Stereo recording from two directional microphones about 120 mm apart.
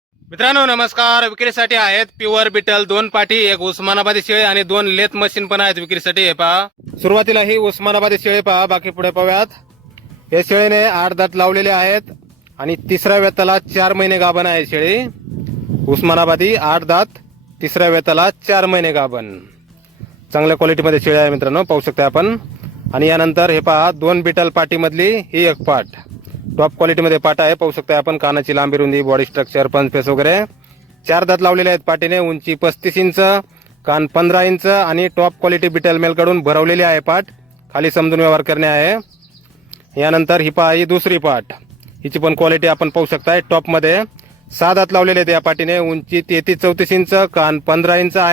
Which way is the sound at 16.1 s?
25° right (ahead or behind).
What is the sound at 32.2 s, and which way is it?
Speech, 15° right (ahead or behind).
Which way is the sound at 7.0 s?
40° right (ahead or behind).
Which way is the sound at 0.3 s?
5° right (ahead or behind).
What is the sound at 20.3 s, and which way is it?
A man's voice, 20° right (ahead or behind).